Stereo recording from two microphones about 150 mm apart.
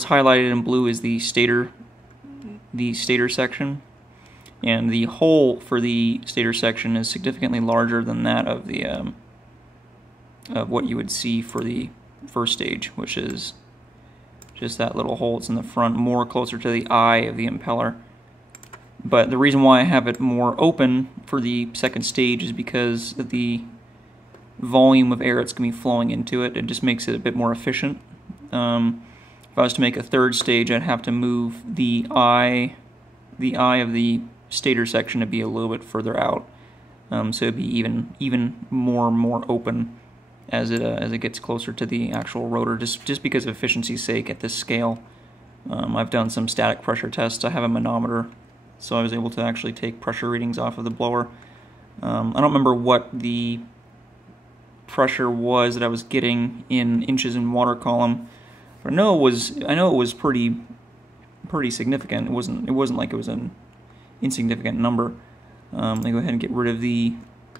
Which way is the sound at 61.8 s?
15° right (ahead or behind).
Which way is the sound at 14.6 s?
10° right (ahead or behind).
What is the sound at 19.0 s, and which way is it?
Speech, 10° right (ahead or behind).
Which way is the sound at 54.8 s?
10° right (ahead or behind).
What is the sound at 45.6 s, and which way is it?
Speech, 15° right (ahead or behind).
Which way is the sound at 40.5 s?
Centre (ahead or behind).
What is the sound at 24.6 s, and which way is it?
Speech, 10° right (ahead or behind).